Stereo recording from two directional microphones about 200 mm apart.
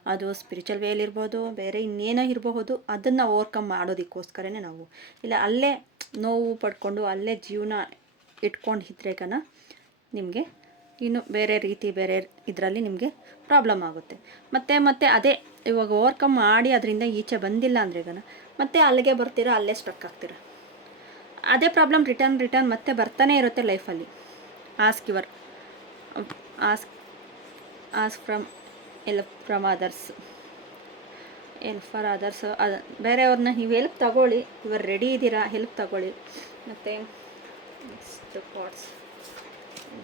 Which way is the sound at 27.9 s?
55° right (ahead or behind).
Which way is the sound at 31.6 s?
55° right (ahead or behind).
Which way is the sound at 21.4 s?
60° right (ahead or behind).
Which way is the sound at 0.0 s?
55° right (ahead or behind).